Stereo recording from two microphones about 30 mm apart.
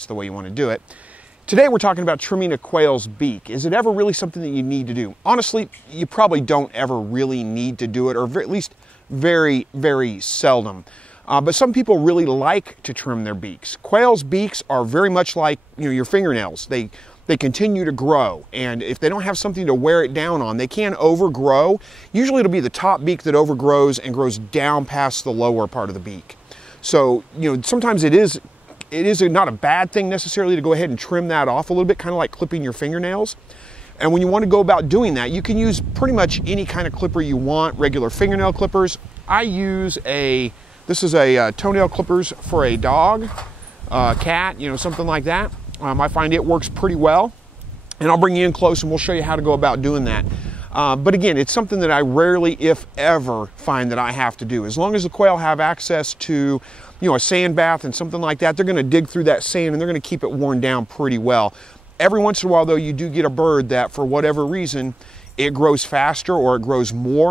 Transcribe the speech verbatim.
That's the way you want to do it. Today we're talking about trimming a quail's beak. Is it ever really something that you need to do? Honestly, you probably don't ever really need to do it, or at least very, very seldom. Uh, but some people really like to trim their beaks. Quail's beaks are very much like, you know, your fingernails. They They continue to grow, and if they don't have something to wear it down on, they can overgrow. Usually it'll be the top beak that overgrows and grows down past the lower part of the beak. So, you know, sometimes it is, it is not a bad thing necessarily to go ahead and trim that off a little bit, kind of like clipping your fingernails. And when you want to go about doing that, you can use pretty much any kind of clipper you want, regular fingernail clippers. I use a, this is a uh, toenail clippers for a dog, uh, cat, you know, something like that. Um, I find it works pretty well, and I'll bring you in close and we'll show you how to go about doing that. Uh, but again, it's something that I rarely, if ever, find that I have to do. As long as the quail have access to, you know, a sand bath and something like that, they're going to dig through that sand and they're going to keep it worn down pretty well. Every once in a while, though, you do get a bird that, for whatever reason, it grows faster or it grows more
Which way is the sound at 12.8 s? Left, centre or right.
Left.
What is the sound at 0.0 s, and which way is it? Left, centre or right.
Speech, left.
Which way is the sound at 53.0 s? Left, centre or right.
Left.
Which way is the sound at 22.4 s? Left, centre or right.
Centre.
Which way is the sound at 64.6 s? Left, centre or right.
Left.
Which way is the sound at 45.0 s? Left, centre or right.
Right.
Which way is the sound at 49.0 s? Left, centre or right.
Right.